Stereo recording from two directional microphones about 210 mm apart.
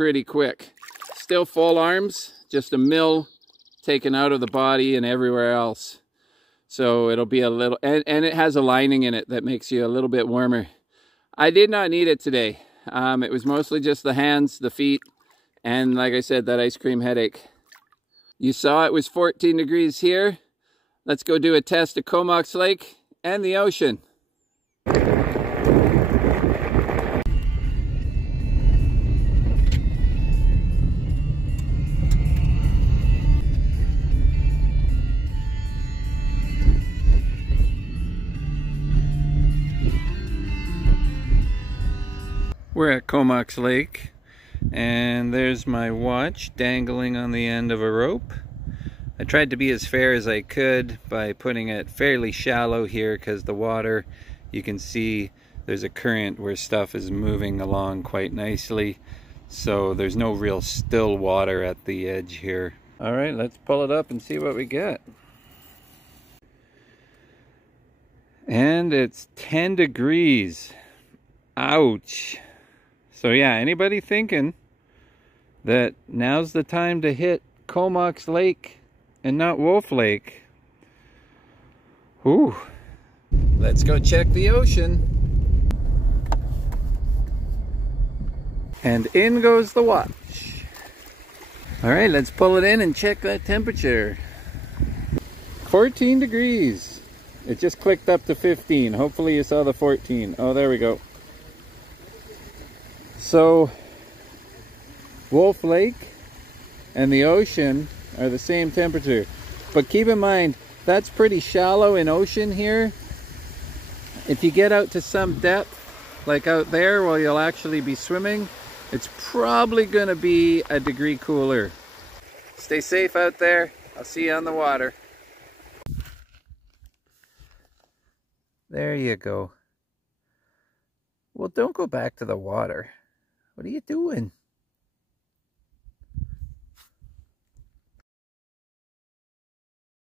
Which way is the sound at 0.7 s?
10° right (ahead or behind).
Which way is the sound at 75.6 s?
5° left (ahead or behind).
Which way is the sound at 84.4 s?
20° right (ahead or behind).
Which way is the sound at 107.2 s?
10° right (ahead or behind).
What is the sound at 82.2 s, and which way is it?
Speech, 5° left (ahead or behind).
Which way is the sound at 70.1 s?
5° left (ahead or behind).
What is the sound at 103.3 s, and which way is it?
Speech, 15° right (ahead or behind).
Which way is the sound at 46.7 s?
Centre (ahead or behind).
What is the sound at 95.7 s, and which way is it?
Speech, 15° right (ahead or behind).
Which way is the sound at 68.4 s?
5° left (ahead or behind).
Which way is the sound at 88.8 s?
10° right (ahead or behind).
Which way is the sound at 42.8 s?
Centre (ahead or behind).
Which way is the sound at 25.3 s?
10° right (ahead or behind).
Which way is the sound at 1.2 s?
Centre (ahead or behind).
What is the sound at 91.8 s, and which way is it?
Speech, 10° right (ahead or behind).